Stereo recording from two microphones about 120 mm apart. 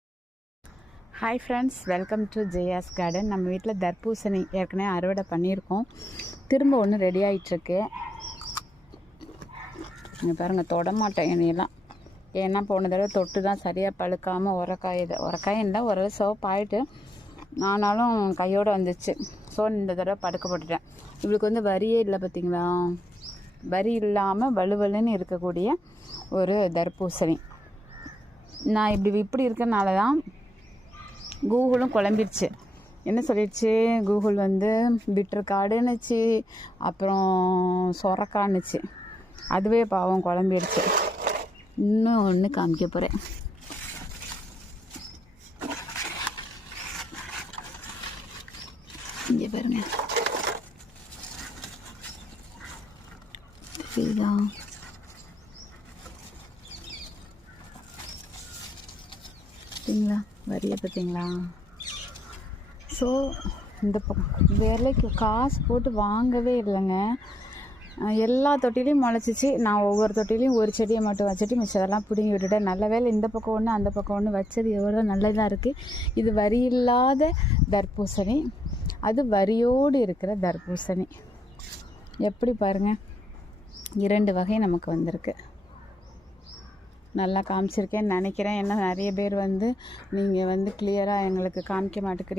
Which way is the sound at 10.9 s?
55° left (ahead or behind).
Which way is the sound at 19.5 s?
15° left (ahead or behind).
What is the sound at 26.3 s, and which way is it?
Speech, 40° left (ahead or behind).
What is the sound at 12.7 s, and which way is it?
Speech, 45° left (ahead or behind).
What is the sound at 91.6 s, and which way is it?
Speech, 10° left (ahead or behind).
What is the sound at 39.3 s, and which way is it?
Speech, 10° left (ahead or behind).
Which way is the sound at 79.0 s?
35° left (ahead or behind).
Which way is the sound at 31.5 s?
15° right (ahead or behind).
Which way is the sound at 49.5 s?
90° left.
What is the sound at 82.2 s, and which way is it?
Speech, 40° left (ahead or behind).